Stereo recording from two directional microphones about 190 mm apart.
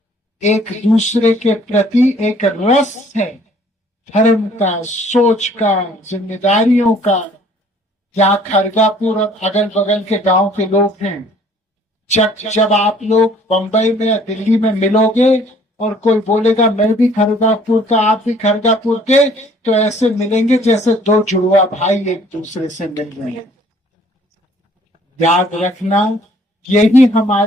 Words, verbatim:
एक दूसरे के प्रति एक रस है, धर्म का, सोच का, जिम्मेदारियों का। यहाँ खरगापुर और अगल बगल के गांव के लोग हैं, जब जब आप लोग बंबई में या दिल्ली में मिलोगे और कोई बोलेगा मैं भी खरगापुर का, आप भी खरगापुर के, तो ऐसे मिलेंगे जैसे दो जुड़वा भाई एक दूसरे से मिल रहे हैं। याद रखना, यही हमारे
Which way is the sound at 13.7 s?
35° left (ahead or behind).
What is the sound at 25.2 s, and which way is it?
Speech, 35° left (ahead or behind).